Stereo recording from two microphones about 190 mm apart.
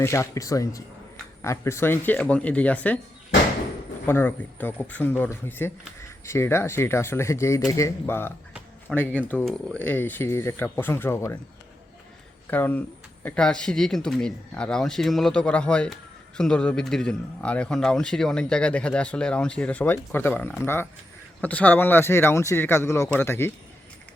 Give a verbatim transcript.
আট ফিট ছয় ইঞ্চি আট ফিট ছয় ইঞ্চি এবং এদিকে আছে পনেরো ফিট। তো খুব সুন্দর হয়েছে সিঁড়িটা। সিঁড়িটা আসলে যেই দেখে বা অনেকে কিন্তু এই সিঁড়ির একটা প্রশংসাও করেন, কারণ একটা সিঁড়ি কিন্তু মেন। আর রাউন্ড সিঁড়ি মূলত করা হয় সৌন্দর্য বৃদ্ধির জন্য। আর এখন রাউন্ড সিঁড়ি অনেক জায়গায় দেখা যায় আসলে রাউন্ড সিঁড়িটা সবাই করতে পারে না। আমরা হয়তো সারা বাংলাদেশে এই রাউন্ড সিঁড়ির কাজগুলো করে থাকি।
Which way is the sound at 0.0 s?
15° left (ahead or behind).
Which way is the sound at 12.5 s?
10° left (ahead or behind).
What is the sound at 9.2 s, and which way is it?
Speech, 5° left (ahead or behind).